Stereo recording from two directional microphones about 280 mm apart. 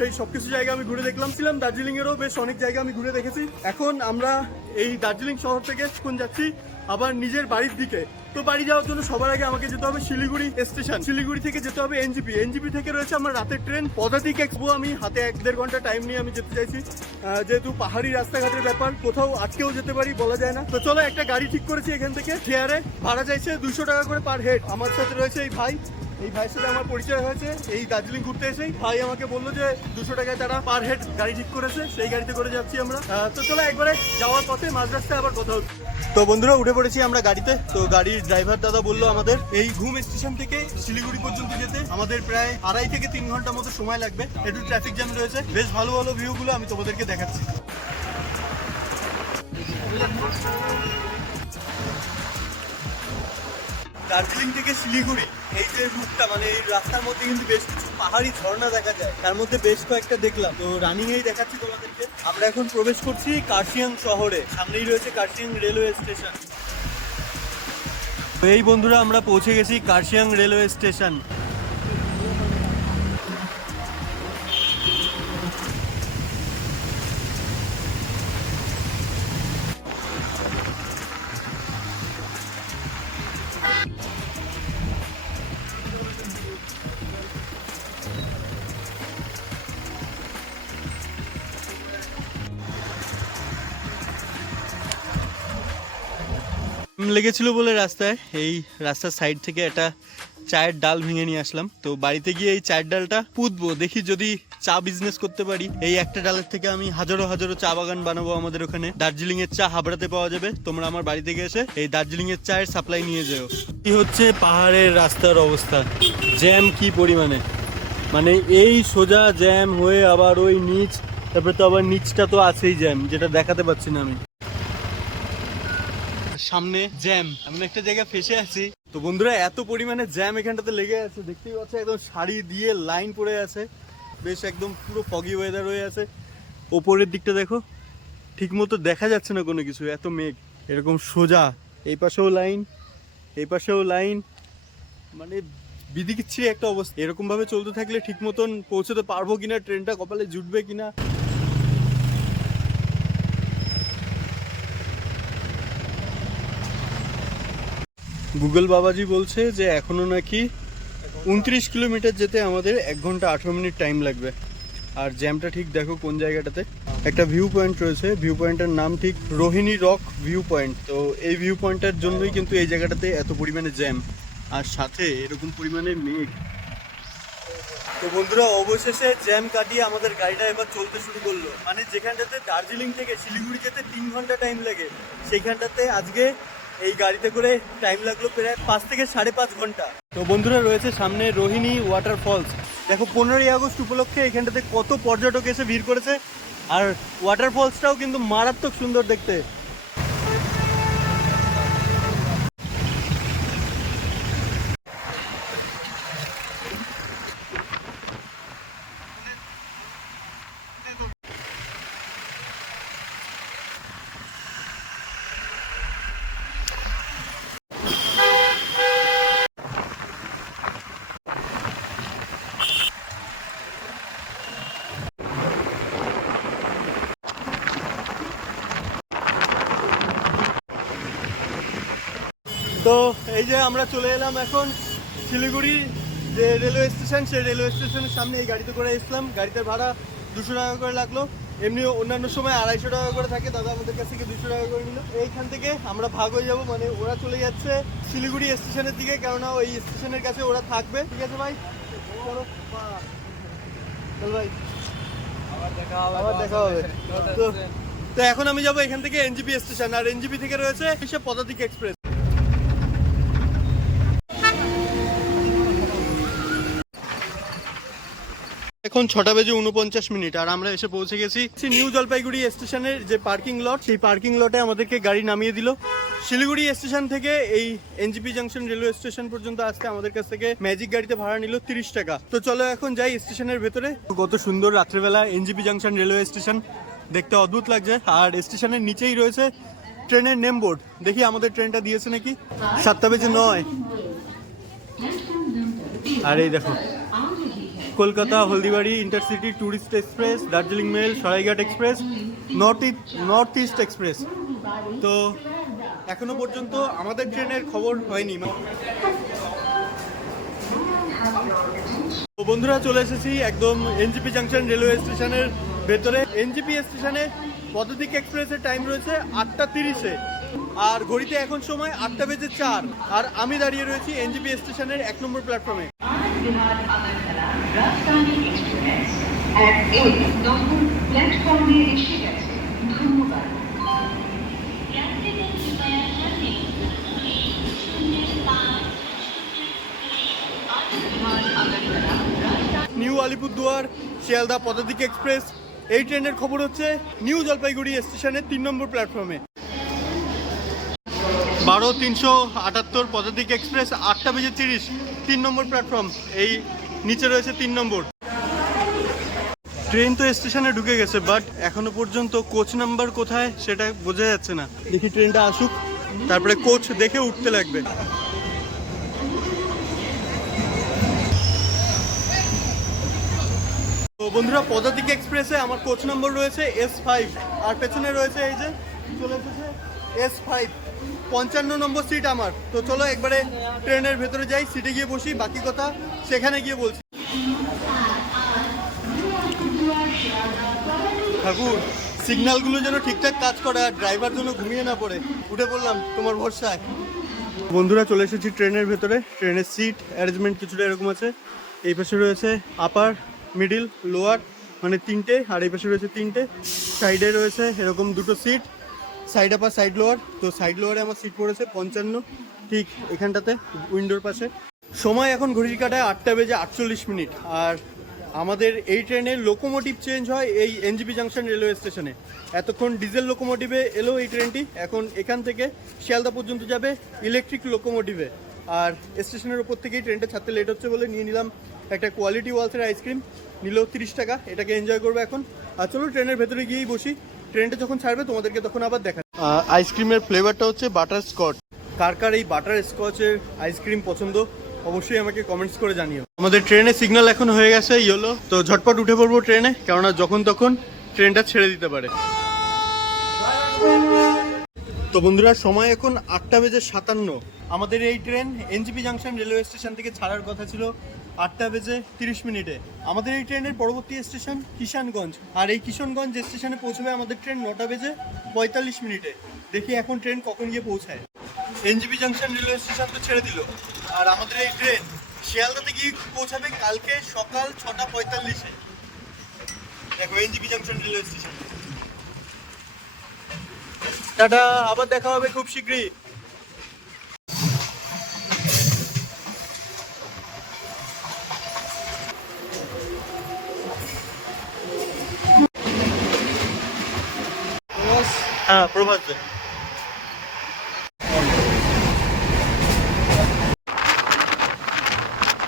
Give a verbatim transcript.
এই সবকিছু জায়গা আমি ঘুরে দেখলাম। ছিলাম দার্জিলিং এরও বেশ অনেক জায়গা আমি ঘুরে দেখেছি। এখন আমরা এই দার্জিলিং শহর থেকে এখন যাচ্ছি আবার নিজের বাড়ির দিকে। তো বাড়ি যাওয়ার জন্য সবার আগে আমাকে যেতে হবে শিলিগুড়ি স্টেশন। শিলিগুড়ি থেকে যেতে হবে এনজিপি। এনজিপি থেকে রয়েছে আমার রাতের ট্রেন পদাতিক এক্সপ্রেস। আমি হাতে এক দেড় ঘন্টা টাইম নিয়ে আমি যেতে চাইছি, যেহেতু পাহাড়ি রাস্তাঘাটের ব্যাপার, কোথাও আজকেও যেতে পারি বলা যায় না। তো চলো একটা গাড়ি ঠিক করেছি এখান থেকে শেয়ারে, ভাড়া চাইছে দুইশো টাকা করে পার হেড। আমার সাথে রয়েছে এই ভাই, এই ভাইয়ের সাথে আমার পরিচয় হয়েছে এই দার্জিলিং ঘুরতে এসেই। ভাই আমাকে বললো যে দুশো টাকায় তারা পার হেড গাড়ি ঠিক করেছে, সেই গাড়িতে করে যাচ্ছি আমরা। তো চলো একবারে যাওয়ার পথে মাঝ রাস্তায় আবার কথা হচ্ছে। তো বন্ধুরা উঠে পড়েছি আমরা গাড়িতে। তো গাড়ির ড্রাইভার দাদা বললো আমাদের এই ঘুম স্টেশন থেকে শিলিগুড়ি পর্যন্ত যেতে আমাদের প্রায় আড়াই থেকে তিন ঘন্টা মতো সময় লাগবে। একটু ট্রাফিক জ্যাম রয়েছে, বেশ ভালো ভালো ভিউগুলো আমি তোমাদেরকে দেখাচ্ছি। দার্জিলিং থেকে শিলিগুড়ি এই যে রুটটা, মানে এই রাস্তার মধ্যে কিন্তু বেশ কিছু পাহাড়ি ঝর্ণা দেখা যায়, তার মধ্যে বেশ কয়েকটা দেখলাম। তো রানিং এই দেখাচ্ছি তোমাদেরকে। আমরা এখন প্রবেশ করছি কার্শিয়াং শহরে, সামনেই রয়েছে কার্শিয়াং রেলওয়ে স্টেশন। এই বন্ধুরা আমরা পৌঁছে গেছি কার্শিয়াং রেলওয়ে স্টেশন। লেগেছিল বলে রাস্তায় এই রাস্তার সাইড থেকে একটা চায়ের ডাল ভেঙে নিয়ে আসলাম। তো বাড়িতে গিয়ে এই চায়ের ডালটা পুঁতবো, দেখি যদি চা বিজনেস করতে পারি। এই একটা ডালের থেকে আমি হাজারো হাজারো চা বাগান বানাবো। আমাদের ওখানে দার্জিলিং এর চা হাবড়াতে পাওয়া যাবে। তোমরা আমার বাড়ি থেকে এসে এই দার্জিলিং এর চায়ের সাপ্লাই নিয়ে যাও। কি হচ্ছে পাহাড়ের রাস্তার অবস্থা, জ্যাম কি পরিমাণে, মানে এই সোজা জ্যাম হয়ে আবার ওই নিচ, তারপরে তো আবার নিচটা তো আছেই জ্যাম, যেটা দেখাতে পাচ্ছি না আমি। সামনে জ্যাম, এমন একটা জায়গায় ফেসে আছি। তো বন্ধুরা এত পরিমাণে জ্যাম এখানটাতে লেগে আছে, দেখতেই পাচ্ছ একদম শাড়ি দিয়ে লাইন পড়ে আছে। বেশ একদম পুরো ফগি ওয়েদার হয়ে আছে। ওপরের দিকটা দেখো, ঠিক মতো দেখা যাচ্ছে না কোনো কিছু, এত মেঘ। এরকম সোজা এই পাশেও লাইন, এই পাশেও লাইন, মানে বিদিকিচ্ছিরি একটা অবস্থা। এরকম ভাবে চলতে থাকলে ঠিক মতন পৌঁছতে পারবো কিনা, ট্রেনটা কপালে জুটবে কিনা। গুগল বাবাজি বলছে যে এখনো নাকি উনত্রিশ কিলোমিটার যেতে আমাদের এক ঘন্টা আঠারো মিনিট টাইম লাগবে। আর জ্যামটা ঠিক দেখো কোন জায়গাটাতে। একটা ভিউ পয়েন্ট রয়েছে, ভিউ পয়েন্টের নাম ঠিক রোহিণী রক ভিউ পয়েন্ট। তো এই ভিউ পয়েন্টের জন্যই কিন্তু এই জায়গাটাতে এত পরিমাণে জ্যাম, আর সাথে এরকম পরিমাণে মেঘ। তো বন্ধুরা অবশেষে জ্যাম কাটিয়ে আমাদের গাড়িটা এবার চলতে শুরু করলো। মানে যেখানটাতে দার্জিলিং থেকে শিলিগুড়ি যেতে তিন ঘন্টা টাইম লাগে, সেইখানটাতে আজকে এই গাড়িতে করে টাইম লাগলো প্রায় পাঁচ থেকে সাড়ে পাঁচ ঘন্টা। তো বন্ধুরা রয়েছে সামনে রোহিণী ওয়াটারফলস। দেখো পনেরোই আগস্ট উপলক্ষে এখানটাতে কত পর্যটক এসে ভিড় করেছে, আর ওয়াটারফলসটাও কিন্তু মারাত্মক সুন্দর দেখতে। তো এই যে আমরা চলে এলাম এখন শিলিগুড়ি যে রেলওয়ে স্টেশন, সেই রেলওয়ে স্টেশনের সামনে এই গাড়িতে করে এসলাম। গাড়িতে ভাড়া দুশো টাকা করে লাগলো, এমনি অন্যান্য সময় আড়াইশো টাকা করে থাকে। দাদা আমাদের কাছ থেকে দুশো টাকা করে নিল। এইখান থেকে আমরা ভাগ হয়ে যাবো, মানে ওরা চলে যাচ্ছে শিলিগুড়ি স্টেশনের দিকে, কেননা ওই স্টেশনের কাছে ওরা থাকবে। ঠিক আছে ভাই, চলো চল ভাই, আবার দেখা হবে, আবার দেখা হবে। তো তো এখন আমি যাবো এখান থেকে এনজিপি স্টেশন, আর এনজিপি থেকে রয়েছে পদাতিক এক্সপ্রেস। এখন ছটা বেজে উনপঞ্চাশ মিনিট আর আমরা এসে পৌঁছে গেছি নিউ জলপাইগুড়ি স্টেশনের যে পার্কিং লট, সেই পার্কিং লটে আমাদেরকে গাড়ি নামিয়ে দিল। শিলিগুড়ি স্টেশন থেকে এই এনজিপি জাংশন রেলওয়ে স্টেশন পর্যন্ত আসতে আমাদের কাছ থেকে ম্যাজিক গাড়িতে ভাড়া নিল তিরিশ টাকা। তো চলো এখন যাই স্টেশনের ভেতরে। কত সুন্দর রাত্রেবেলা এনজিপি জাংশন রেলওয়ে স্টেশন, দেখতে অদ্ভুত লাগছে। আর স্টেশনের নিচেই রয়েছে ট্রেনের নেম বোর্ড। দেখি আমাদের ট্রেনটা দিয়েছে নাকি। সাতটা বেজে নয়। আর এই দেখো Kolkata Haldibari intercity tourist express, Darjeeling mail, Saraighat express, north east north east express. তো এখনো পর্যন্ত আমাদের ট্রেনের খবর হয়নি। তো বন্ধুরা চলে এসেছি একদম এনজিপি জাংশন রেলওয়ে স্টেশনের ভেতরে। এনজিপি স্টেশনে পদাতিক এক্সপ্রেসের টাইম রয়েছে আটটা তিরিশে আর ঘড়িতে এখন সময় আটটা বেজে চার। আর আমি দাঁড়িয়ে রয়েছি এনজিপি স্টেশনের এক নম্বর প্ল্যাটফর্মে। নিউ আলিপুরদুয়ার শিয়ালদা পদাতিক এক্সপ্রেস, এই ট্রেনের খবর হচ্ছে নিউ জলপাইগুড়ি স্টেশনের তিন নম্বর প্ল্যাটফর্মে। বারো তিনশো আটাত্তর পদাতিক এক্সপ্রেস আটটা বেজে তিরিশ, তিন নম্বর প্ল্যাটফর্ম। এই নিচে রয়েছে তিন নম্বর। ট্রেন তো স্টেশনে ঢুকে গেছে, বাট এখনো পর্যন্ত কোচ নাম্বার কোথায় সেটা বোঝা যাচ্ছে না। দেখি ট্রেনটা আসুক, তারপরে কোচ দেখে উঠতে লাগবে। তো বন্ধুরা পদাতিক এক্সপ্রেসে আমার কোচ নম্বর রয়েছে এস ফাইভ আর পেছনে রয়েছে এই যে চলে এসেছে এস ফাইভ, পঞ্চান্ন নম্বর সিট আমার। তো চলো একবারে ট্রেনের ভেতরে যাই, সিটে গিয়ে বসি, বাকি কথা সেখানে গিয়ে বলছি। ঠাকুর সিগন্যালগুলো যেন ঠিকঠাক কাজ করে আর ড্রাইভার যেন ঘুমিয়ে না পড়ে। উঠে পড়লাম তোমার ভরসায়। বন্ধুরা চলে এসেছি ট্রেনের ভেতরে। ট্রেনের সিট অ্যারেঞ্জমেন্ট কিছুটা এরকম আছে। এই পাশে রয়েছে আপার, মিডিল, লোয়ার মানে তিনটে, আর এই পাশে রয়েছে তিনটে। সাইডে রয়েছে এরকম দুটো সিট, সাইড আপার সাইড লোয়ার। তো সাইড লোয়ারে আমার সিট পড়েছে পঞ্চান্ন, ঠিক এখানটাতে উইন্ডোর পাশে। সময় এখন ঘড়ির কাটায় আটটা বেজে আটচল্লিশ মিনিট আর আমাদের এই ট্রেনের লোকোমোটিভ চেঞ্জ হয় এই এনজিপি জাংশন রেলওয়ে স্টেশনে। এতক্ষণ ডিজেল লোকোমোটিভে এলো এই ট্রেনটি, এখন এখান থেকে শিয়ালদা পর্যন্ত যাবে ইলেকট্রিক লোকোমোটিভে। আর স্টেশনের ওপর থেকেই ট্রেনটা ছাড়তে লেট হচ্ছে বলে নিয়ে নিলাম একটা কোয়ালিটি ওয়ালসের আইসক্রিম, নিল তিরিশ টাকা। এটাকে এনজয় করবো এখন। আর চলো ট্রেনের ভেতরে গিয়েই বসি, ট্রেনটা যখন ছাড়বে তোমাদেরকে তখন আবার দেখা। আইসক্রিমের ফ্লেভারটা হচ্ছে বাটার স্কচ। কার কার এই বাটার স্কচের আইসক্রিম পছন্দ অবশ্যই আমাকে কমেন্টস করে জানিও। আমাদের ট্রেনে সিগন্যাল এখন হয়ে গেছে ইয়েলো, তো ঝটপট উঠে পড়বো ট্রেনে, কেননা যখন তখন ট্রেনটা ছেড়ে দিতে পারে। তো বন্ধুরা সময় এখন আটটা বেজে সাতান্ন। আমাদের এই train NJP junction railway station থেকে ছাড়ার কথা ছিল আটটা বেজে তিরিশ মিনিটে। আমাদের এই ট্রেনের পরবর্তী স্টেশন কিষানগঞ্জ, আর এই কিষানগঞ্জ স্টেশনে পৌঁছবে আমাদের ট্রেন নটা বেজে পঁয়তাল্লিশ মিনিটে। দেখি এখন ট্রেন কখন গিয়ে পৌঁছায়। এনজিপি জাংশন রেলওয়ে স্টেশন তো ছেড়ে দিল, আর আমাদের এই ট্রেন শিয়ালদাতে গিয়ে পৌঁছাবে কালকে সকাল ছটা পঁয়তাল্লিশে। দেখো NJP junction railway station. Tata, আবার দেখা হবে খুব শীঘ্রই। হ্যাঁ প্রভাত।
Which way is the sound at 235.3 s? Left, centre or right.
Centre.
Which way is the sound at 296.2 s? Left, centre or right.
Centre.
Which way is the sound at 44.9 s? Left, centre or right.
Centre.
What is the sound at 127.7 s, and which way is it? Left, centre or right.
Speech, right.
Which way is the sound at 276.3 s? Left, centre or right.
Centre.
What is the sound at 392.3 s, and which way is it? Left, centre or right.
Speech, centre.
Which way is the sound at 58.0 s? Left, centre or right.
Centre.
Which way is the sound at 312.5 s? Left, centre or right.
Centre.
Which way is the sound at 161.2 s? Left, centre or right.
Centre.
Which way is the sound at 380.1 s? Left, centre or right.
Centre.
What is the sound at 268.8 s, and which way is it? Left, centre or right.
A man's voice, centre.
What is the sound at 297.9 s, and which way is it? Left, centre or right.
A man's voice, centre.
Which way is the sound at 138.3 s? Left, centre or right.
Centre.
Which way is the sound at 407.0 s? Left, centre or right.
Centre.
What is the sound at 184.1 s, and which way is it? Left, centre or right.
Speech, centre.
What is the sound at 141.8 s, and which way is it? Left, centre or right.
Speech, centre.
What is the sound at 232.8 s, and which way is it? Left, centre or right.
Speech, centre.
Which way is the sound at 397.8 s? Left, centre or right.
Centre.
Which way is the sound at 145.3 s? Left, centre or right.
Centre.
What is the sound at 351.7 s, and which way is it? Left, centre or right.
A man's voice, centre.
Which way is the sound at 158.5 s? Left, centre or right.
Centre.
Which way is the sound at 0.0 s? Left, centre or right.
Centre.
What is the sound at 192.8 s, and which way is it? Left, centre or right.
Speech, centre.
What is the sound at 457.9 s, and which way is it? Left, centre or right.
A man's voice, centre.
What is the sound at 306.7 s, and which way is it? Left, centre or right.
Speech, centre.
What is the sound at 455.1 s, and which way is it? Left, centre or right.
A man's voice, centre.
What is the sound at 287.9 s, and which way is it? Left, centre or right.
A man's voice, centre.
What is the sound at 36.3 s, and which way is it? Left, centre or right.
Speech, centre.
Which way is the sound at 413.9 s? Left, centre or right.
Centre.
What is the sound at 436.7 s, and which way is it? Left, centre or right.
A man's voice, centre.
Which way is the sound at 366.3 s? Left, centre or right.
Centre.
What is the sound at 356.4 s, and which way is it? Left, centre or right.
A man's voice, centre.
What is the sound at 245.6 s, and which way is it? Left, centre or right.
Speech, centre.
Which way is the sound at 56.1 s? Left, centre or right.
Centre.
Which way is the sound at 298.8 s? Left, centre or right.
Centre.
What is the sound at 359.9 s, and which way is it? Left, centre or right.
A man's voice, centre.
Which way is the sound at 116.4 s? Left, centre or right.
Right.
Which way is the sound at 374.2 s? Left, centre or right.
Centre.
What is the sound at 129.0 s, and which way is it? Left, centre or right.
Speech, centre.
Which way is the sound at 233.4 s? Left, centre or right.
Centre.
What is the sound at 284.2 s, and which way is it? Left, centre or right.
A man's voice, centre.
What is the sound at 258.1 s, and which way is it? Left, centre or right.
A man's voice, centre.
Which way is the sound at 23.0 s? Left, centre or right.
Centre.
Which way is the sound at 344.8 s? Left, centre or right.
Centre.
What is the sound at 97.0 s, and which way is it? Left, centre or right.
A man's voice, centre.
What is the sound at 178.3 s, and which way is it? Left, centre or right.
Speech, centre.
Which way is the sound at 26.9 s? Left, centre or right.
Centre.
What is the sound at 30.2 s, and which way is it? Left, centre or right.
Speech, centre.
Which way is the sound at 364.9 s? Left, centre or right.
Left.